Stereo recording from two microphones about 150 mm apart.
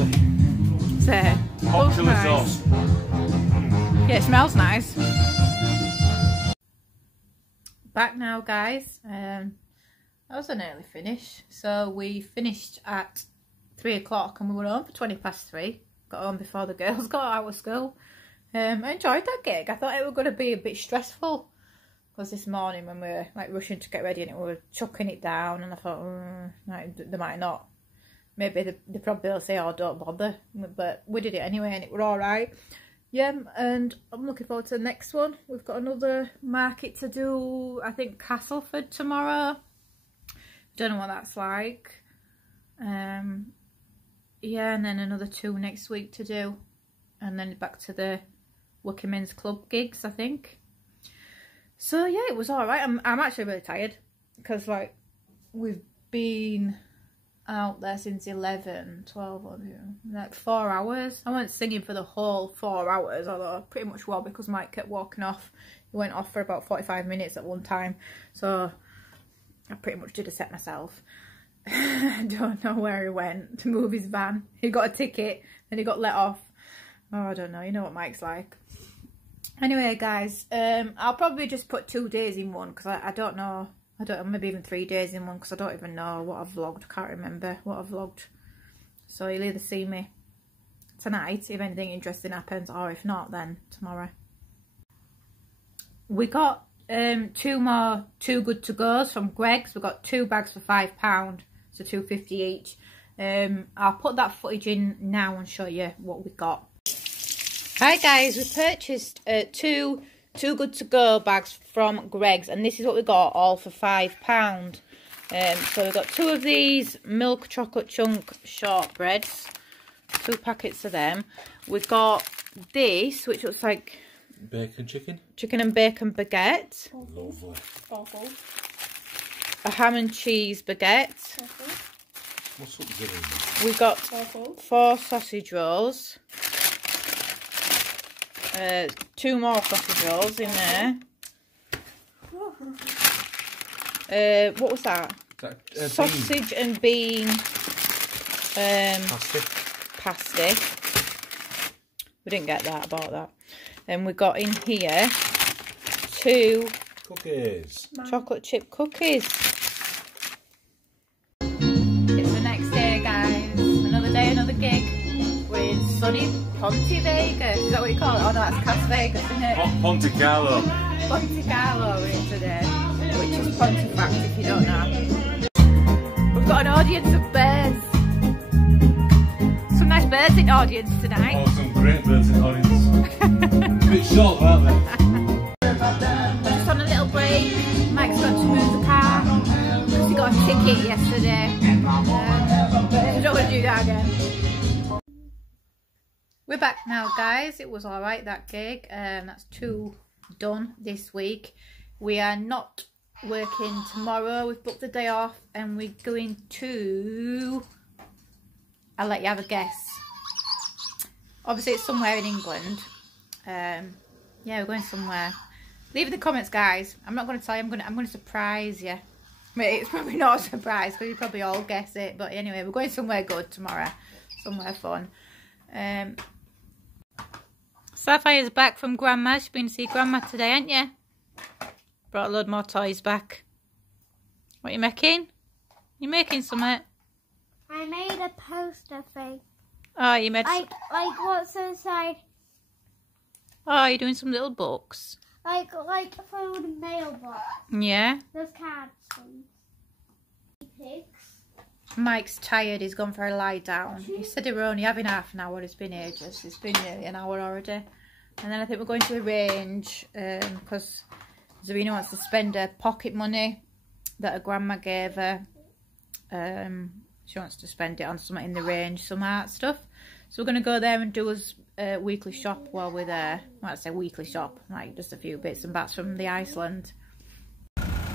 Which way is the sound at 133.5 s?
10° right (ahead or behind).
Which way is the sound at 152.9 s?
Centre (ahead or behind).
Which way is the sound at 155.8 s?
5° right (ahead or behind).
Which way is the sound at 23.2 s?
10° right (ahead or behind).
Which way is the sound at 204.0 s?
10° right (ahead or behind).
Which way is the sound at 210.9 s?
Centre (ahead or behind).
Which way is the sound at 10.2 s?
Centre (ahead or behind).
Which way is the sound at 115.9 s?
5° right (ahead or behind).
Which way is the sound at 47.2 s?
5° right (ahead or behind).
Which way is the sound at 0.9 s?
10° right (ahead or behind).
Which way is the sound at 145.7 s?
Centre (ahead or behind).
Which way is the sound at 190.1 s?
10° right (ahead or behind).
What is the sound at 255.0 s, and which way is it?
Speech, centre (ahead or behind).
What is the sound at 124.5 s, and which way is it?
Speech, 40° right (ahead or behind).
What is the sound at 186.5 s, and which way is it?
Music, 10° right (ahead or behind).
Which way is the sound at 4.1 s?
Centre (ahead or behind).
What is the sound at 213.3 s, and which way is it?
A woman's voice, 5° right (ahead or behind).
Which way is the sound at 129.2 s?
Centre (ahead or behind).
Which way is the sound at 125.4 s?
Centre (ahead or behind).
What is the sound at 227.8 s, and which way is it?
A woman's voice, 10° right (ahead or behind).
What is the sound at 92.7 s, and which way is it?
Speech, 15° right (ahead or behind).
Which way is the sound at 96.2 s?
10° right (ahead or behind).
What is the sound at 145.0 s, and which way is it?
Speech, 15° right (ahead or behind).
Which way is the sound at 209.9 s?
35° right (ahead or behind).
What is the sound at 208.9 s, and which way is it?
A woman's voice, 5° right (ahead or behind).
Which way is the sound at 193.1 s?
10° right (ahead or behind).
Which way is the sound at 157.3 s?
20° right (ahead or behind).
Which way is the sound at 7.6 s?
10° right (ahead or behind).